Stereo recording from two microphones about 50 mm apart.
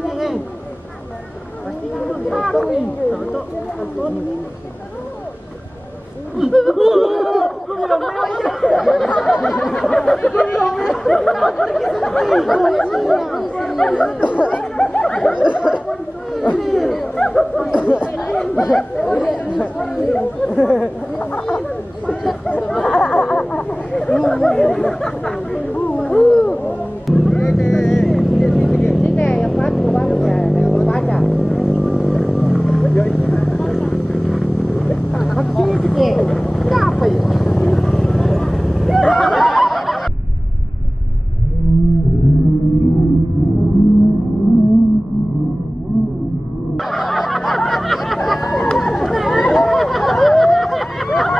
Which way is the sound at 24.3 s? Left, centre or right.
Centre.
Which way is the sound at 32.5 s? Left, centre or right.
Centre.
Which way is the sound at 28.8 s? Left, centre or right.
Left.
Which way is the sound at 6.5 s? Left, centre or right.
Centre.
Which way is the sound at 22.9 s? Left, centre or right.
Left.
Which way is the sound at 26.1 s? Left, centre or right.
Left.